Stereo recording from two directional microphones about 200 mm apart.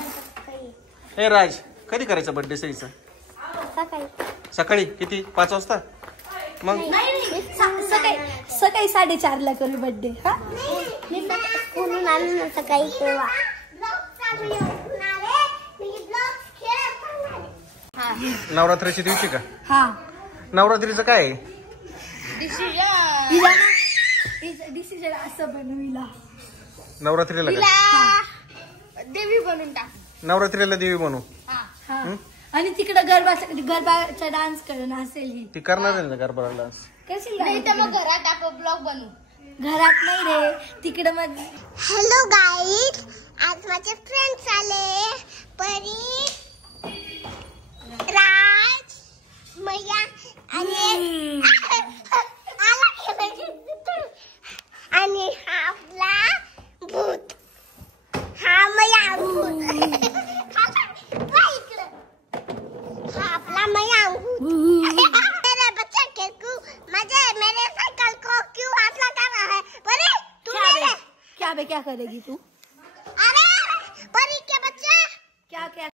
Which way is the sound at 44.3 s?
Centre (ahead or behind).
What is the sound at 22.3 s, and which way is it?
Speech, 45° right (ahead or behind).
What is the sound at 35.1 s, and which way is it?
A woman's voice, 55° right (ahead or behind).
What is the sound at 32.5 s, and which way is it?
A woman's voice, 55° right (ahead or behind).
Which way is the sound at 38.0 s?
40° right (ahead or behind).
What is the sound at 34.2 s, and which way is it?
Speech, 30° right (ahead or behind).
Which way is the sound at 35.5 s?
10° right (ahead or behind).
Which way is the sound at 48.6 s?
25° right (ahead or behind).